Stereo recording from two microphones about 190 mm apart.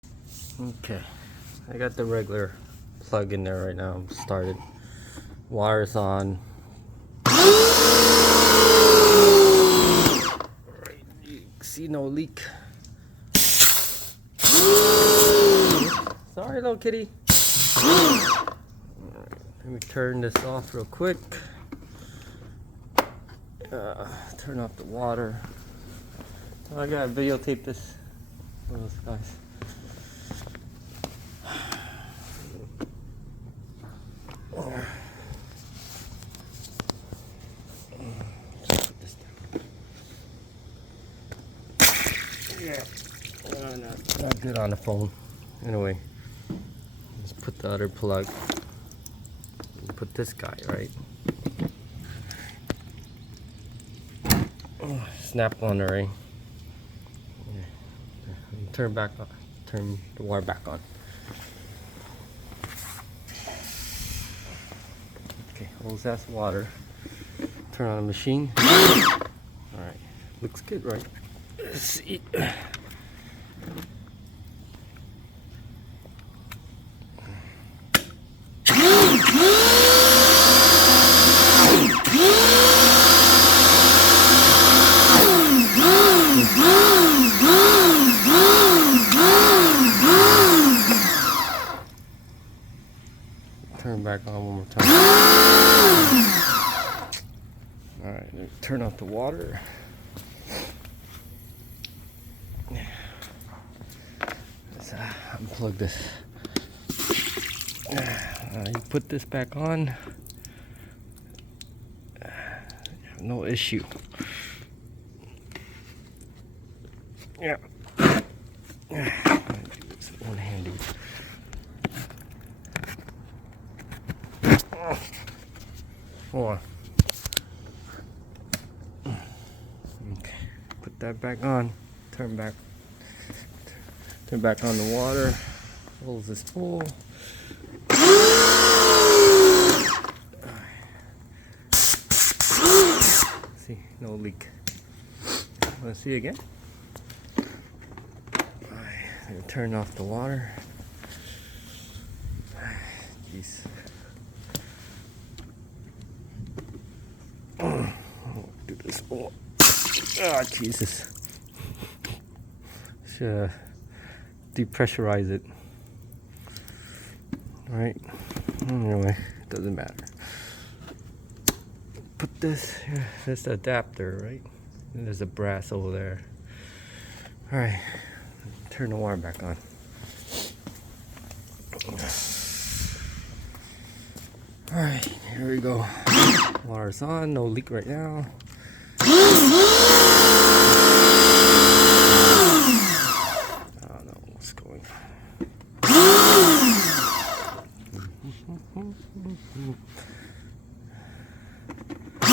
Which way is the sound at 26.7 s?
20° right (ahead or behind).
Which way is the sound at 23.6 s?
20° right (ahead or behind).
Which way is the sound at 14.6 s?
25° left (ahead or behind).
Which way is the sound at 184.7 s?
20° right (ahead or behind).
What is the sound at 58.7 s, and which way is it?
Speech, 20° right (ahead or behind).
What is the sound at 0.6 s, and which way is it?
Speech, 10° right (ahead or behind).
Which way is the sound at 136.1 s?
20° right (ahead or behind).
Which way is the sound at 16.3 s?
10° right (ahead or behind).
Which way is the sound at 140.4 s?
20° right (ahead or behind).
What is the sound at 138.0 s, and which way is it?
Vacuum cleaner, 15° right (ahead or behind).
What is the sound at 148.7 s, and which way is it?
Speech, 15° right (ahead or behind).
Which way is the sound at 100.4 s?
15° right (ahead or behind).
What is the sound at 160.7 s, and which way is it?
Rowboat, 20° right (ahead or behind).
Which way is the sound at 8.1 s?
Centre (ahead or behind).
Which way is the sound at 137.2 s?
35° right (ahead or behind).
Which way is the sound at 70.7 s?
15° right (ahead or behind).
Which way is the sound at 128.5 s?
60° right (ahead or behind).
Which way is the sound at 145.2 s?
20° right (ahead or behind).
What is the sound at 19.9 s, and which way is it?
Speech, 10° right (ahead or behind).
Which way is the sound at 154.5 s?
25° left (ahead or behind).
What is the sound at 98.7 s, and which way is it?
Speech, 10° right (ahead or behind).